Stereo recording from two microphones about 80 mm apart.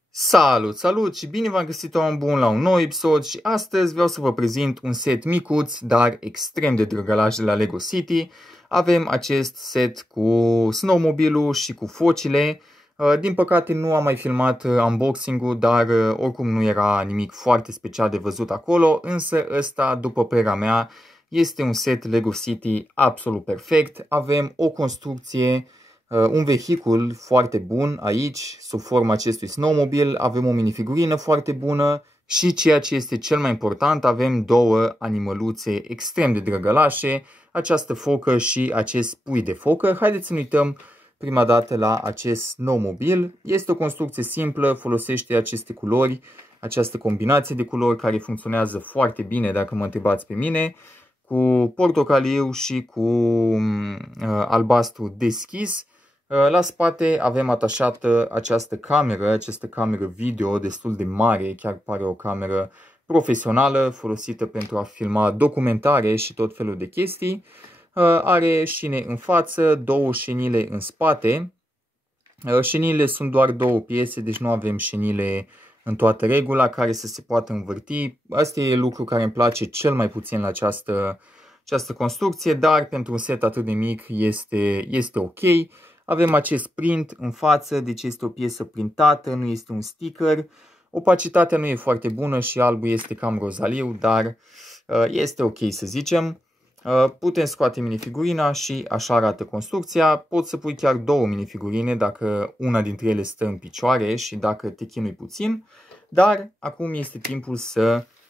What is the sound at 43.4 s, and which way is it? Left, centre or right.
Speech, right.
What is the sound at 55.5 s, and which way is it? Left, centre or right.
Speech, centre.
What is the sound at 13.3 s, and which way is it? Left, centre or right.
Speech, right.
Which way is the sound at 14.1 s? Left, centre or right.
Right.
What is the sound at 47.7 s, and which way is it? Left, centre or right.
Speech, centre.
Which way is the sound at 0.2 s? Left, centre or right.
Centre.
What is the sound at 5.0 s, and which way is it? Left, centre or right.
Speech, centre.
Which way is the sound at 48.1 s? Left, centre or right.
Centre.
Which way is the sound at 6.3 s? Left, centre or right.
Centre.